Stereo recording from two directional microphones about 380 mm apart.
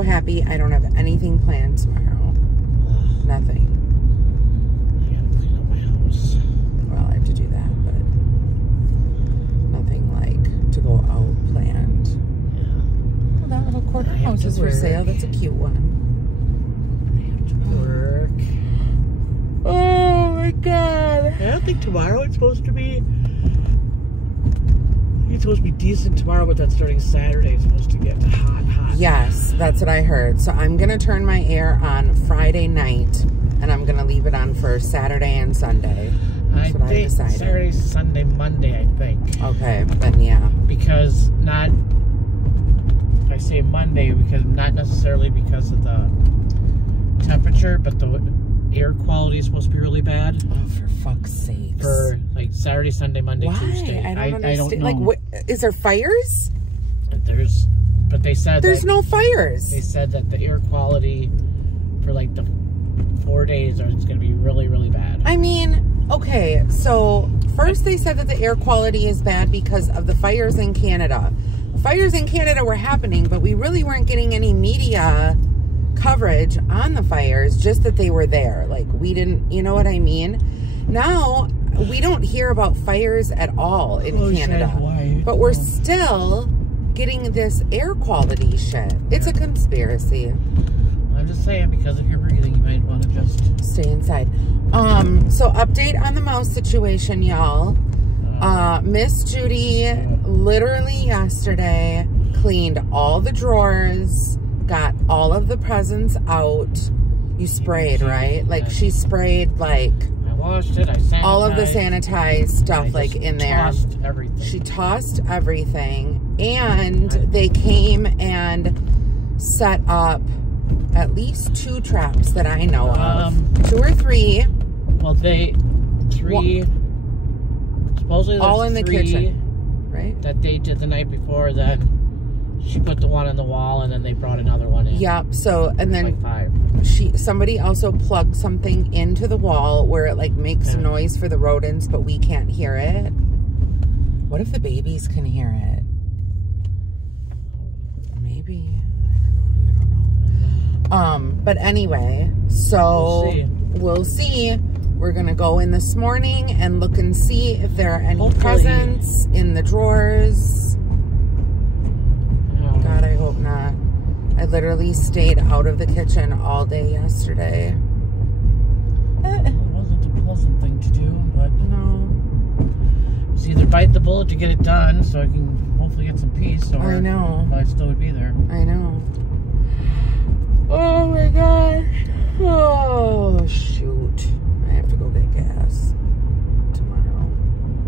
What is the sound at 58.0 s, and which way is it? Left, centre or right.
Speech, centre.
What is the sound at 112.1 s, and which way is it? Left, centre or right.
Speech, centre.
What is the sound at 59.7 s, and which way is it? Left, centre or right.
Speech, centre.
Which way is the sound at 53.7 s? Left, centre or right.
Centre.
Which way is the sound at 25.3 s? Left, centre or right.
Centre.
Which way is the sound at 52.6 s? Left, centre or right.
Centre.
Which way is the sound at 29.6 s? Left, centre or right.
Centre.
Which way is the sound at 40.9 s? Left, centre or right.
Centre.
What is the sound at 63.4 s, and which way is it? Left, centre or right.
Speech, centre.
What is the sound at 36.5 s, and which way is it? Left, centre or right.
Speech, centre.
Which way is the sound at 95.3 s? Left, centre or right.
Centre.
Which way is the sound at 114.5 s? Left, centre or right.
Centre.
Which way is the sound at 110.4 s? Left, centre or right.
Centre.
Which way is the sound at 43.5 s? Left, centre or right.
Centre.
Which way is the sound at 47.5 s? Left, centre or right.
Centre.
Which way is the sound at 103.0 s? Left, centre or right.
Centre.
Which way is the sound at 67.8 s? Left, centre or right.
Centre.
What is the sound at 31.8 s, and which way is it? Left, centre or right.
Speech, centre.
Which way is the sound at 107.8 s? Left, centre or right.
Centre.